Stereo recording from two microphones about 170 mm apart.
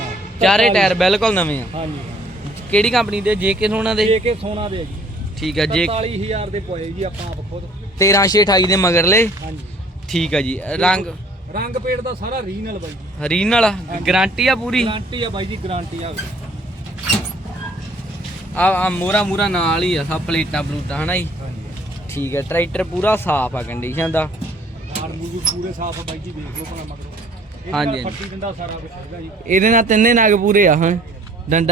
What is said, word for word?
ਚਾਰੇ ਟਾਇਰ ਬਿਲਕੁਲ ਨਵੇਂ ਆ। ਹਾਂਜੀ ਕਿਹੜੀ ਕੰਪਨੀ ਦੇ? ਜੇਕੇ ਸੋਨਾ ਦੇ? ਜੇਕੇ ਸੋਨਾ ਦੇ ਜੀ। ਠੀਕ ਆ ਜੀ। ਪੰਤਾਲੀ ਹਜ਼ਾਰ ਦੇ ਪਏ ਜੀ ਆਪਾਂ ਆਪ ਖੁਦ। ਤੇਰਾਂ ਛੇ ਅਠਾਈ ਦੇ ਮਗਰਲੇ। ਹਾਂਜੀ ਠੀਕ ਆ ਜੀ। ਰੰਗ ਰੰਗ ਪੇੜ ਦਾ ਸਾਰਾ ਰੀਨਲ ਬਾਈ ਜੀ। ਰੀਨਲ ਆ? ਗਾਰੰਟੀ ਆ ਪੂਰੀ? ਗਾਰੰਟੀ ਆ ਬਾਈ ਜੀ, ਗਾਰੰਟੀ ਆ। ਆ ਮੋਰਾ ਮੂਰਾ ਨਾਲ ਹੀ ਆ ਸਭ, ਪਲੇਟਾਂ ਪਲੂਟਾਂ ਹਨਾ ਜੀ। ਠੀਕ ਹੈ। ਟਰੈਕਟਰ ਪੂਰਾ ਸਾਫ ਆ ਕੰਡੀਸ਼ਨ ਦਾ। ਪੂਰੇ ਸਾਫ ਆ ਬਾਈ ਜੀ, ਦੇਖ ਲਓ ਭਲਾ ਮਗਰੋਂ। ਹਾਂਜੀ ਪੱਟੀ ਦਿੰਦਾ ਸਾਰਾ ਕੁਝ ਹੈਗਾ ਜੀ ਇਹਦੇ ਨਾਲ। ਤਿੰਨੇ ਨਗ ਪੂਰੇ ਆ ਹਾਂ। ਡੰਡਾ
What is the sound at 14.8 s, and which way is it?
Speech, 30° right (ahead or behind).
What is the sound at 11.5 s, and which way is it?
A man's voice, 65° right (ahead or behind).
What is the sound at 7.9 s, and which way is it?
A man's voice, 20° left (ahead or behind).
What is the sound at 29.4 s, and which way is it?
A man's voice, 50° right (ahead or behind).